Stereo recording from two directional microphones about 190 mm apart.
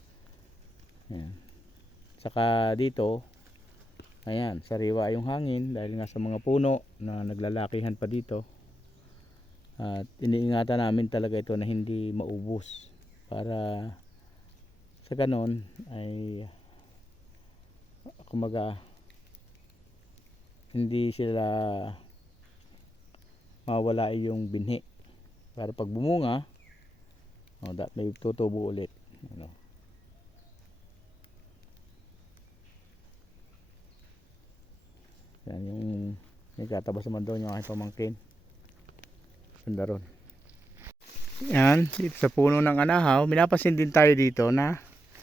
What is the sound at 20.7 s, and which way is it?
Speech, 30° left (ahead or behind).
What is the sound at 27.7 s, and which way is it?
Speech, 25° left (ahead or behind).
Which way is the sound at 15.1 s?
30° left (ahead or behind).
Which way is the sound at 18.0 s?
30° left (ahead or behind).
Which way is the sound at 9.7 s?
25° left (ahead or behind).